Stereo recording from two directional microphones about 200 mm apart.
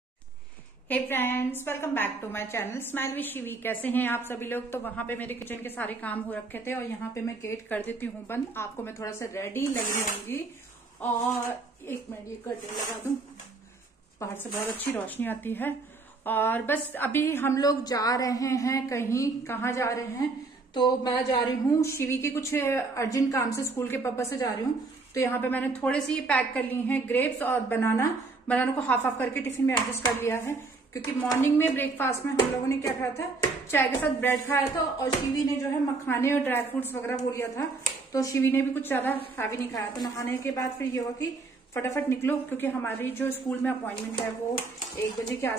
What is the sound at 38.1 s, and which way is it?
A woman's voice, 15° left (ahead or behind).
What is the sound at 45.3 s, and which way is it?
A woman's voice, 10° left (ahead or behind).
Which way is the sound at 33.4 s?
10° left (ahead or behind).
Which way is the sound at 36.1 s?
10° left (ahead or behind).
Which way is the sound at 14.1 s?
10° left (ahead or behind).